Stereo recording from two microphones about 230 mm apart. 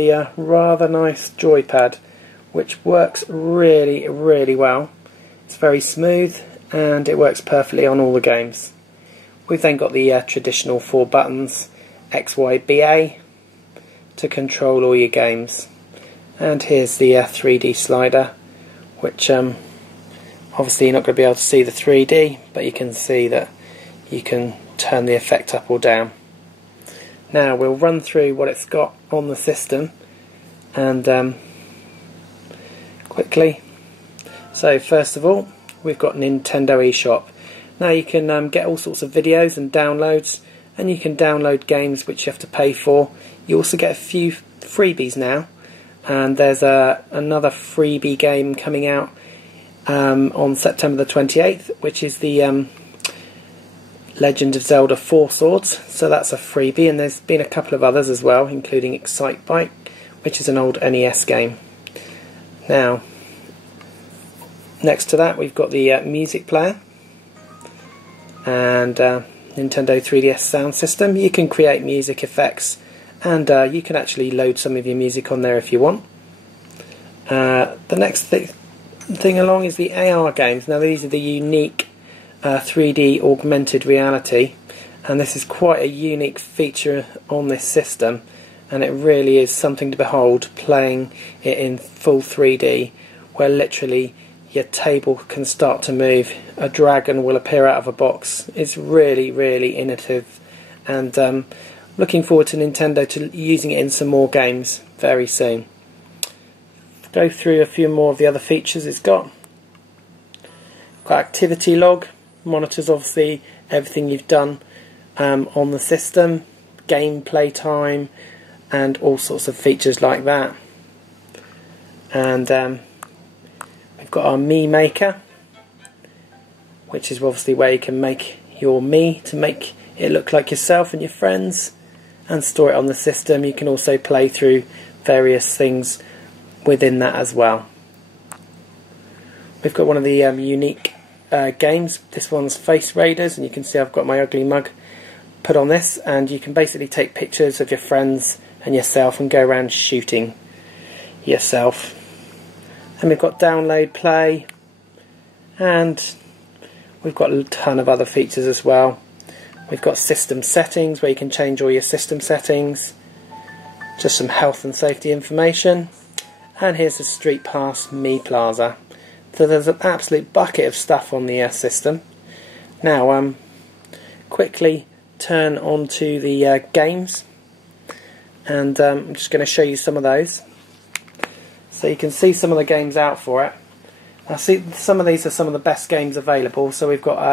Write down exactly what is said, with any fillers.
A rather nice joypad which works really really well. It's very smooth and it works perfectly on all the games. We've then got the uh, traditional four buttons, X, Y, B, A, to control all your games. And here's the uh, three D slider, which um, obviously you're not going to be able to see the three D, but you can see that you can turn the effect up or down. Now we'll run through what it's got on the system and um, quickly. So first of all, we've got Nintendo eShop. Now you can um, get all sorts of videos and downloads, and you can download games which you have to pay for. You also get a few freebies now, and there's a, another freebie game coming out um, on September the twenty-eighth, which is the um, Legend of Zelda Four Swords, so that's a freebie, and there's been a couple of others as well, including Excitebike, which is an old N E S game. Now, next to that we've got the uh, music player and uh, Nintendo three D S sound system. You can create music effects, and uh, you can actually load some of your music on there if you want. Uh, the next th thing along is the A R games. Now these are the unique uh, three D augmented reality, and this is quite a unique feature on this system, and it really is something to behold, playing it in full three D, where literally your table can start to move, a dragon will appear out of a box. It's really really innovative, and um, looking forward to Nintendo to using it in some more games very soon. Go through a few more of the other features it's got. Got activity log, monitors obviously everything you've done um, on the system, gameplay time, and all sorts of features like that. And um, we've got our Mii Maker, which is obviously where you can make your Mii to make it look like yourself and your friends, and store it on the system. You can also play through various things within that as well. We've got one of the um, unique uh, games. This one's Face Raiders, and you can see I've got my ugly mug put on this, and you can basically take pictures of your friends and yourself and go around shooting yourself. And we've got download, play, and we've got a ton of other features as well. We've got system settings, where you can change all your system settings, just some health and safety information, and here's the Street Pass Mii Plaza. So there's an absolute bucket of stuff on the uh, system. Now um, quickly turn on to the uh, games, and um, I'm just going to show you some of those. So you can see some of the games out for it. Now see, some of these are some of the best games available. So we've got uh,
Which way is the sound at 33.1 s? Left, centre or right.
Centre.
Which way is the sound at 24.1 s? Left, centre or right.
Centre.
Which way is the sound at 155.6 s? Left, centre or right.
Centre.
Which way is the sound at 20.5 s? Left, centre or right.
Centre.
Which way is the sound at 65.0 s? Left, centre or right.
Centre.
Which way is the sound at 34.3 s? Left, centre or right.
Centre.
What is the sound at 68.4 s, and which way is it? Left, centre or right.
Speech, centre.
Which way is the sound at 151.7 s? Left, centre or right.
Centre.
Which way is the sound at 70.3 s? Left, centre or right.
Centre.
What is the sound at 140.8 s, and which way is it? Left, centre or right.
Speech, centre.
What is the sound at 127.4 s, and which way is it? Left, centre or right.
Speech, centre.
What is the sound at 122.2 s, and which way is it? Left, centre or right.
Speech, centre.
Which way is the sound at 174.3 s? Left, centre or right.
Centre.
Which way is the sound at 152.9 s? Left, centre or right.
Centre.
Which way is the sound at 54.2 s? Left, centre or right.
Centre.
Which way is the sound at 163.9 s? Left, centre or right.
Centre.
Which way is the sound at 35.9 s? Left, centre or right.
Centre.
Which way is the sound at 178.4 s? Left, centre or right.
Centre.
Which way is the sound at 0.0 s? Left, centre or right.
Centre.